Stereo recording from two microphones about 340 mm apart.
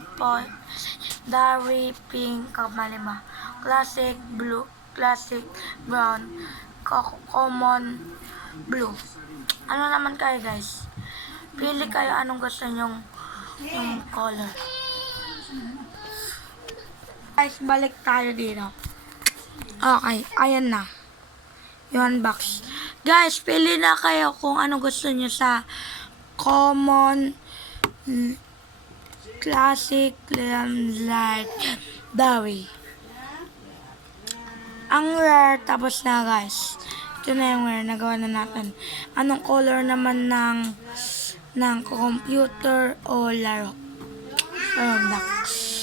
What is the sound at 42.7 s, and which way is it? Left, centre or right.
Speech, right.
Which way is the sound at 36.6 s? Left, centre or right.
Centre.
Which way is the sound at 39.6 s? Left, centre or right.
Right.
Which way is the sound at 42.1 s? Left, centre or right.
Centre.